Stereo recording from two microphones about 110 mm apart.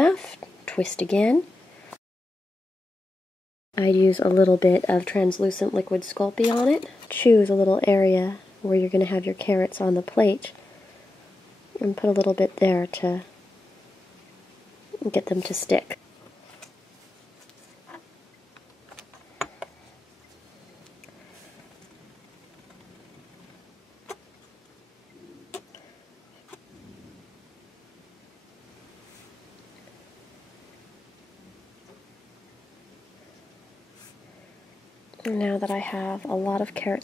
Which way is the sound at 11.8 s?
20° left (ahead or behind).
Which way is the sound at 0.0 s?
5° left (ahead or behind).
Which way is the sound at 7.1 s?
20° left (ahead or behind).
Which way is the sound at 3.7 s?
30° left (ahead or behind).